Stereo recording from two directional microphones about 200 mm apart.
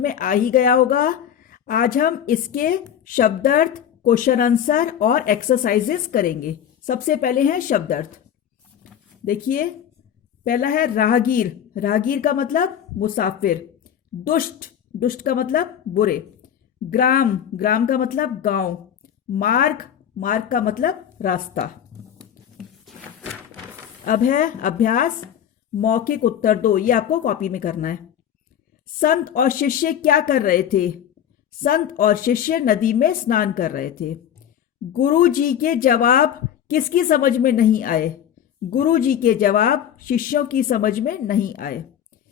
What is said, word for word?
में आ ही गया होगा। आज हम इसके शब्दार्थ, क्वेश्चन आंसर और एक्सरसाइजेस करेंगे। सबसे पहले है शब्दार्थ। देखिए पहला है राहगीर। राहगीर का मतलब मुसाफिर। दुष्ट, दुष्ट का मतलब बुरे। ग्राम, ग्राम का मतलब गांव। मार्ग, मार्ग का मतलब रास्ता। अब है अभ्यास, मौखिक उत्तर दो। ये आपको कॉपी में करना है। संत और शिष्य क्या कर रहे थे? संत और शिष्य नदी में स्नान कर रहे थे। गुरु जी के जवाब किसकी समझ में नहीं आए? गुरु जी के जवाब शिष्यों की समझ में नहीं आए।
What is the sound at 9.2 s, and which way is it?
Speech, 45° left (ahead or behind).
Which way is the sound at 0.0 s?
45° left (ahead or behind).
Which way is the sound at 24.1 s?
40° left (ahead or behind).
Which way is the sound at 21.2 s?
45° left (ahead or behind).